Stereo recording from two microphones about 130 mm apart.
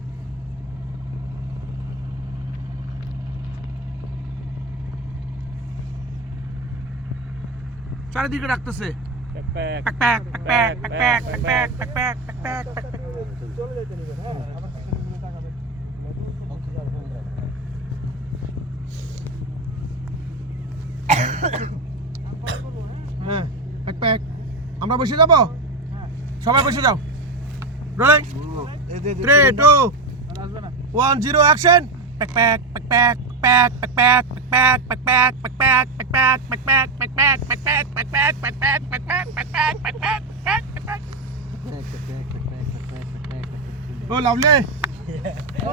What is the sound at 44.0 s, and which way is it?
Speech, 35° right (ahead or behind).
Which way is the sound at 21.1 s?
55° right (ahead or behind).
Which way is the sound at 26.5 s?
30° right (ahead or behind).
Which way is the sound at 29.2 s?
15° right (ahead or behind).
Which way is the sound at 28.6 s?
55° right (ahead or behind).